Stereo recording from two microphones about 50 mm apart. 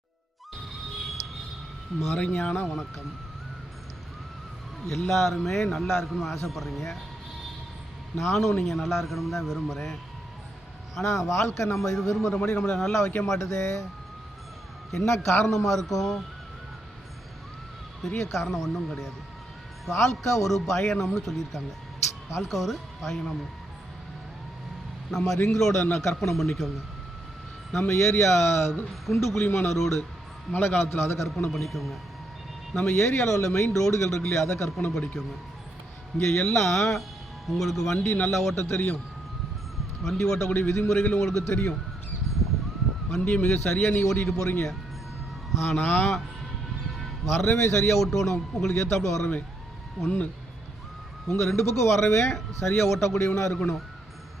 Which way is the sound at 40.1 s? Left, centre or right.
Centre.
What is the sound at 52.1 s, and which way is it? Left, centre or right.
A man's voice, left.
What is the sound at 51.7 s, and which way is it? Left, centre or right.
Speech, left.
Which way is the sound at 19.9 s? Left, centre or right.
Left.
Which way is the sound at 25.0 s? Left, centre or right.
Centre.